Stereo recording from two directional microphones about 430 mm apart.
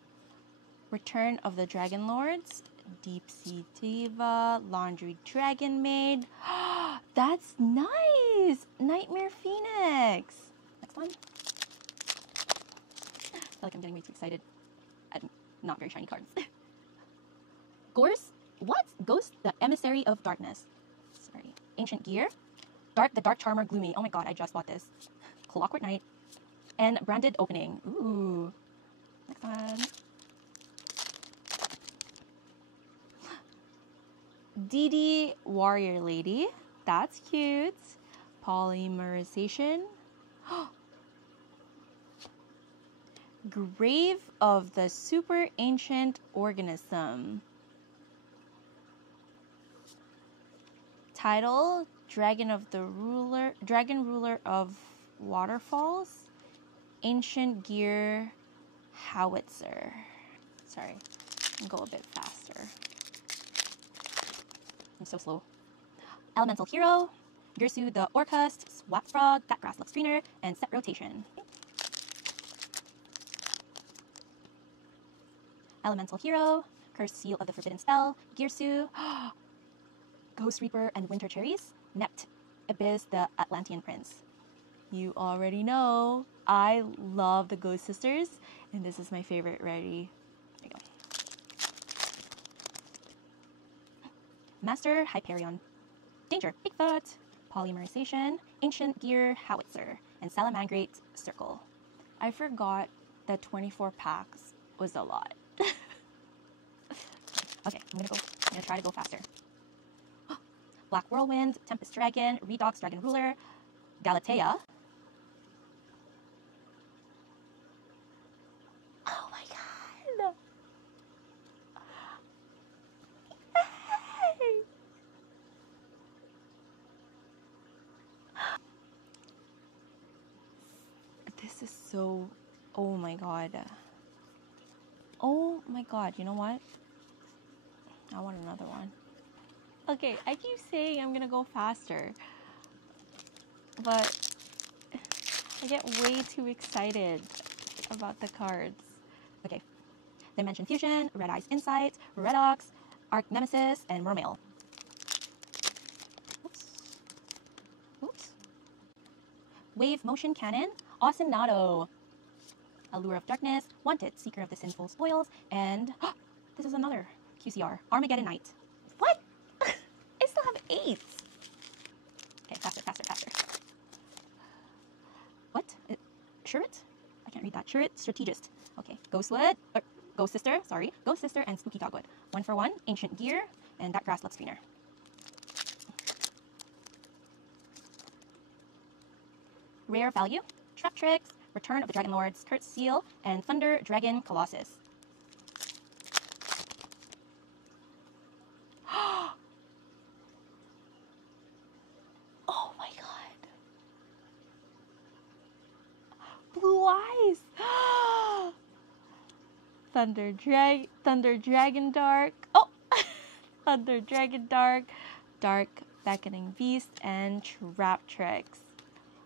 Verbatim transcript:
Return of the Dragon Lords, Deep Sea Diva, Laundry Dragon Maid. That's nice! Nightmare Phoenix. Next one. I feel like I'm getting way too excited at not very shiny cards. Gorse, what? Ghost, the Emissary of Darkness. Sorry. Ancient Gear. Dark, the Dark Charmer Gloomy. Oh my god, I just bought this. Clockwork Knight. And Branded Opening. Ooh. Next one. Dee Dee Warrior Lady. That's cute. Polymerization. Grave of the Super Ancient Organism. Title, Dragon of the Ruler, Dragon Ruler of Waterfalls. Ancient Gear Howitzer. Sorry, I'll go a bit faster. I'm so slow. Elemental Hero, Gersu the Orcust, Swap Frog, That Grass looks greener, and Set Rotation. Elemental Hero, Cursed Seal of the Forbidden Spell, Gersu, Ghost Reaper and Winter Cherries, Nept, Abyss the Atlantean Prince. You already know, I love the Ghost Sisters, and this is my favorite rarity. There you go. Master Hyperion. Danger, Bigfoot, Polymerization, Ancient Gear Howitzer, and Salamangrate Circle. I forgot that twenty-four packs was a lot. Okay, I'm gonna go, I'm gonna try to go faster. Black Whirlwind, Tempest Dragon, Redox Dragon Ruler, Galatea. Oh my god! Yay! This is so, oh my god. Oh my god, you know what? I want another one. Okay, I keep saying I'm gonna go faster, but I get way too excited about the cards. Okay, Dimension Fusion, Red Eyes Insight, Redox, Arch Nemesis, and Mermail. Oops. Oops. Wave Motion Cannon, Osinato, Allure of Darkness, Wanted, Seeker of the Sinful Spoils, and oh, this is another Q C R, Armageddon Knight. What? I still have eight. Okay, faster, faster, faster. What? It, Shurit? I can't read that. Shurit, Strategist. Okay, Ghostwood, or Ghost Sister, sorry. Ghost Sister and Spooky Dogwood. One for one, Ancient Gear, and That Grass looks greener. Rare Value, Trap Tricks, Return of the Dragon Lords, Kurt Seal, and Thunder Dragon Colossus. Oh my god. Blue Eyes. Thunder Drag Thunder Dragon Dark. Oh! Thunder Dragon Dark, Dark Beckoning Beast, and Trap Tricks.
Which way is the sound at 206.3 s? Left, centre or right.
Right.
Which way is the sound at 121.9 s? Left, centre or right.
Right.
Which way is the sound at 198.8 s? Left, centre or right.
Right.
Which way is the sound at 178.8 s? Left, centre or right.
Right.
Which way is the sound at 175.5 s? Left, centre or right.
Right.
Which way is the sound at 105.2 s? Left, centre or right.
Right.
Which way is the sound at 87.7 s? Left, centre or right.
Right.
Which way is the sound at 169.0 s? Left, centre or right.
Right.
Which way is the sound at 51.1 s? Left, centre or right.
Right.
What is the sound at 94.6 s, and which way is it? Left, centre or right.
Speech, right.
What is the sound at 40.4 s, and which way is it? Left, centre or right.
Gasp, right.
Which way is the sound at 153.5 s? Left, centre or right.
Right.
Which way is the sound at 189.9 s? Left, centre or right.
Right.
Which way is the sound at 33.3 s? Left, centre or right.
Right.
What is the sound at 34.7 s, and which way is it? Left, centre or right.
Speech, right.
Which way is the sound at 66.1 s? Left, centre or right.
Right.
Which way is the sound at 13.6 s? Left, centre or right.
Right.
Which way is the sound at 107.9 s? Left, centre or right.
Right.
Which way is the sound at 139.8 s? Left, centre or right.
Right.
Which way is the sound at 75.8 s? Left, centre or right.
Right.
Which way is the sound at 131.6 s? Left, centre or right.
Right.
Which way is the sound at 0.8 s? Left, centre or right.
Right.